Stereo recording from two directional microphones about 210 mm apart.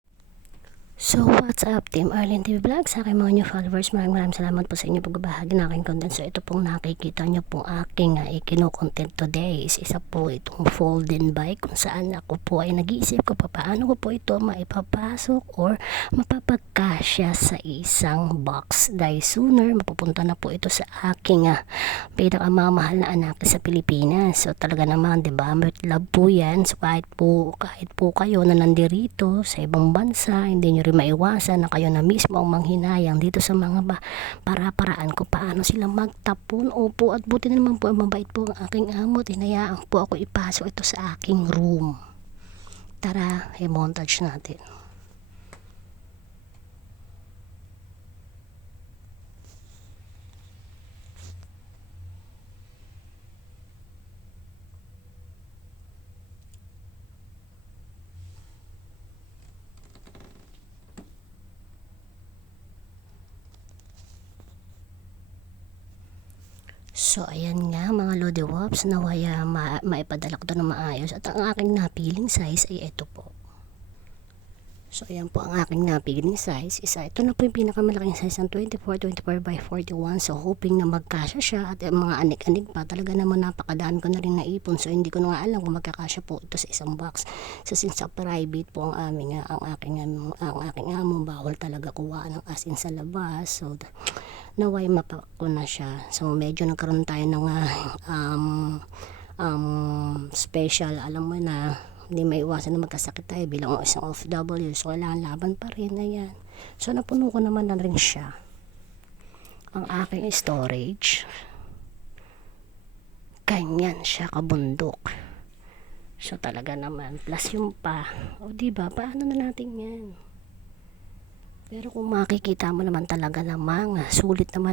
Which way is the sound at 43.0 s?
45° right (ahead or behind).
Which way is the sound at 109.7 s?
35° right (ahead or behind).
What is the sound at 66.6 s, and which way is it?
Speech, 25° right (ahead or behind).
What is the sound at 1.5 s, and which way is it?
Speech, 50° right (ahead or behind).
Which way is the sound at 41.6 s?
55° right (ahead or behind).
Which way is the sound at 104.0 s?
35° right (ahead or behind).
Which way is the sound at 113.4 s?
30° right (ahead or behind).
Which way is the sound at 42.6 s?
25° right (ahead or behind).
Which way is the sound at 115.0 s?
25° right (ahead or behind).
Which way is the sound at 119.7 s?
10° right (ahead or behind).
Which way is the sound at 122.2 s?
55° right (ahead or behind).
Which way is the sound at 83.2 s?
35° right (ahead or behind).